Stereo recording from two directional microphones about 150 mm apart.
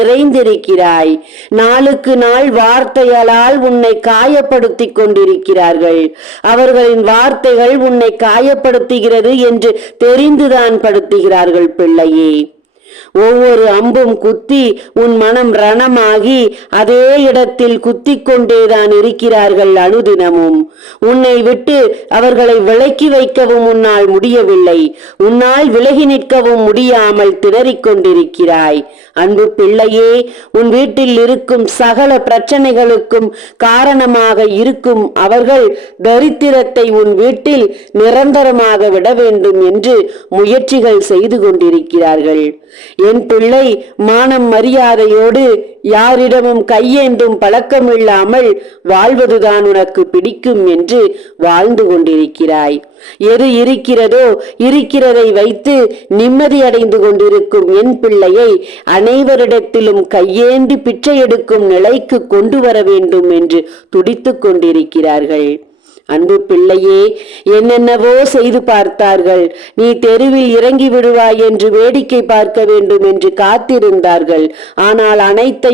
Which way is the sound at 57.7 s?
35° right (ahead or behind).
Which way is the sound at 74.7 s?
50° right (ahead or behind).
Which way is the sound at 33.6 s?
75° right (ahead or behind).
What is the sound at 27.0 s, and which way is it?
A man's voice, 60° right (ahead or behind).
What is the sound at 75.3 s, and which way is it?
Speech, 35° right (ahead or behind).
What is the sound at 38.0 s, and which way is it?
A man's voice, 35° right (ahead or behind).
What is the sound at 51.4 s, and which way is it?
Speech, 55° right (ahead or behind).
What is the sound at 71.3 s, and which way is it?
Speech, 40° right (ahead or behind).